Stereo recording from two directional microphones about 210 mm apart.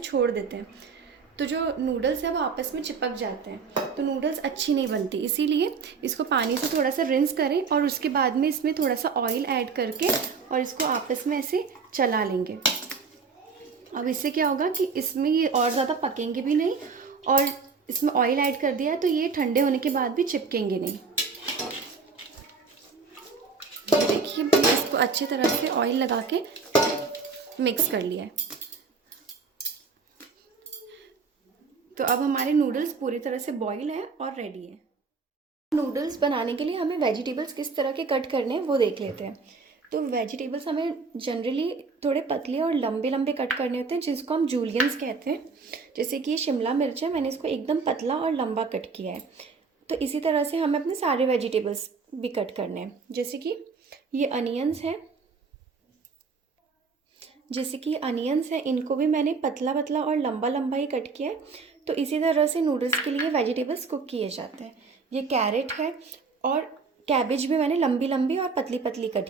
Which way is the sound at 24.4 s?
55° right (ahead or behind).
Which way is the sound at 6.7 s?
40° right (ahead or behind).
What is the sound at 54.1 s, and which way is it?
Speech, 35° right (ahead or behind).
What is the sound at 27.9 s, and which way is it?
A woman's voice, 55° right (ahead or behind).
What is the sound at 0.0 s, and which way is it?
Speech, 55° right (ahead or behind).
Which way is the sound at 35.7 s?
15° right (ahead or behind).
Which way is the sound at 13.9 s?
40° right (ahead or behind).